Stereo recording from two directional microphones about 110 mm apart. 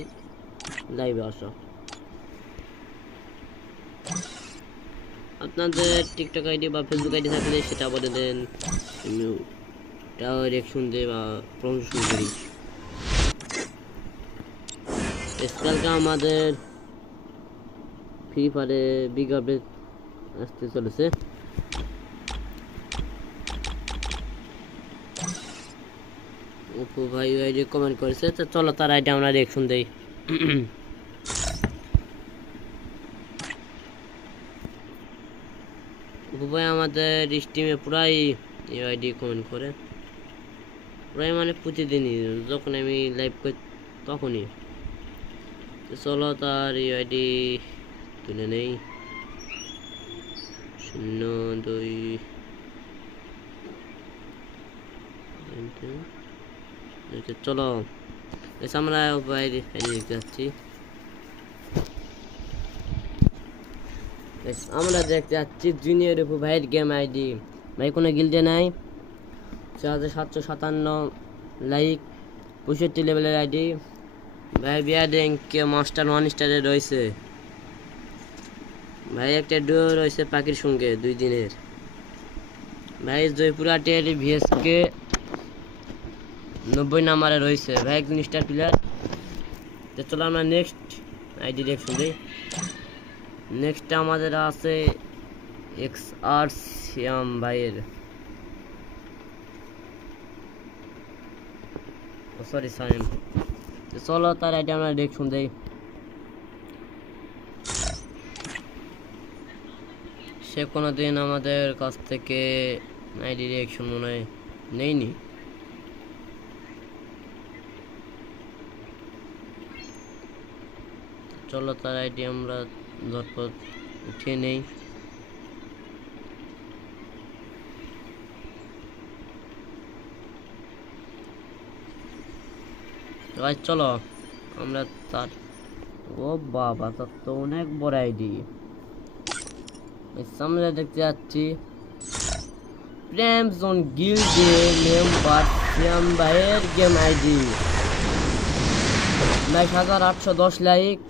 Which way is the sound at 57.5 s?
50° left (ahead or behind).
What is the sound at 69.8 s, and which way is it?
Speech, 25° left (ahead or behind).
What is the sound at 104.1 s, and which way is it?
Speech, 10° left (ahead or behind).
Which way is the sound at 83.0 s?
15° left (ahead or behind).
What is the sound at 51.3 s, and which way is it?
Mantra, 55° left (ahead or behind).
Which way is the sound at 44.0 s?
50° left (ahead or behind).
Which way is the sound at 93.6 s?
10° left (ahead or behind).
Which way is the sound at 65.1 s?
25° left (ahead or behind).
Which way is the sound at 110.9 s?
Centre (ahead or behind).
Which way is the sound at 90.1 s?
5° left (ahead or behind).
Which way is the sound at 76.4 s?
20° left (ahead or behind).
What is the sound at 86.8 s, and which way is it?
Speech, 45° left (ahead or behind).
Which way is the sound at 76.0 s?
30° left (ahead or behind).